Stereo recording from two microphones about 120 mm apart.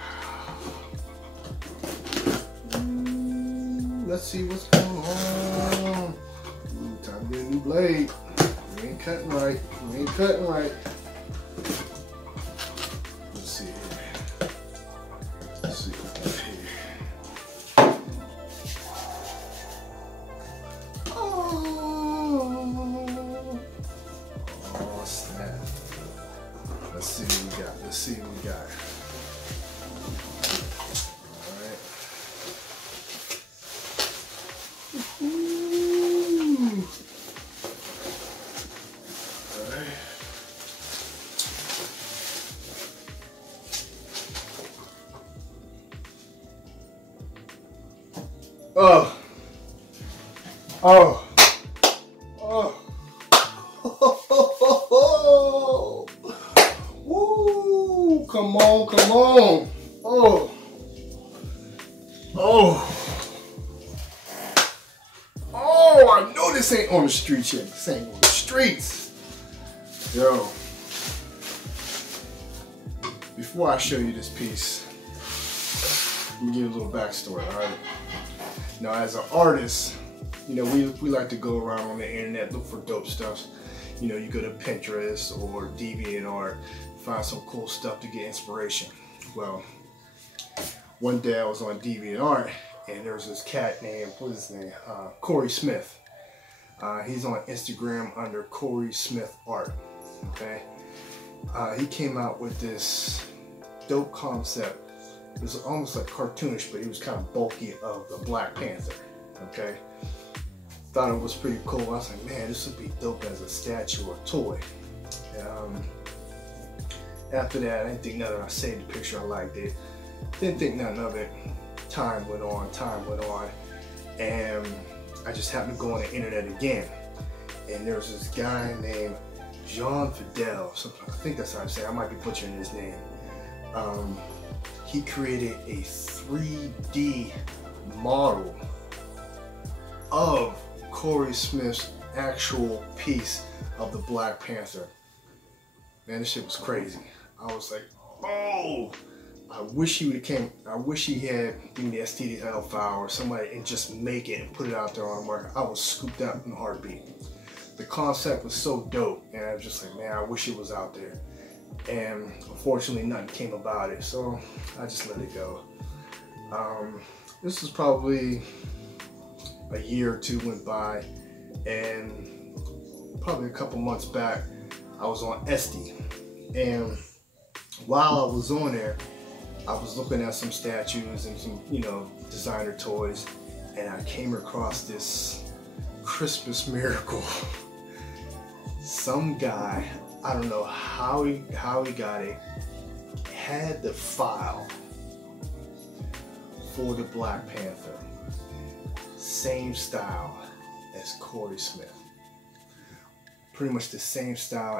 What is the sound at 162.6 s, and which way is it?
Speech, 10° right (ahead or behind).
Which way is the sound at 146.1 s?
Centre (ahead or behind).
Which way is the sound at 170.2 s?
Centre (ahead or behind).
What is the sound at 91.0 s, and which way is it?
Speech, centre (ahead or behind).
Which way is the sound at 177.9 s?
5° right (ahead or behind).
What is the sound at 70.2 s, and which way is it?
Speech, 10° right (ahead or behind).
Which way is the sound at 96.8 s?
5° right (ahead or behind).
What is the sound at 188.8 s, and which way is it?
Speech, centre (ahead or behind).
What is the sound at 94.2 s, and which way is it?
Speech, 25° right (ahead or behind).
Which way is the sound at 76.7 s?
Centre (ahead or behind).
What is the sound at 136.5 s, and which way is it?
Music, centre (ahead or behind).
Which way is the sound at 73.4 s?
Centre (ahead or behind).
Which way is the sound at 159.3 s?
10° right (ahead or behind).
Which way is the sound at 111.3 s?
5° right (ahead or behind).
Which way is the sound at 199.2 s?
5° right (ahead or behind).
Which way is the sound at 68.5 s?
Centre (ahead or behind).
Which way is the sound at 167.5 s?
5° right (ahead or behind).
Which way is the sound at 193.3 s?
5° right (ahead or behind).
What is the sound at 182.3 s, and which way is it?
Speech, centre (ahead or behind).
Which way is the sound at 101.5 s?
5° right (ahead or behind).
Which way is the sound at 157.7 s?
5° right (ahead or behind).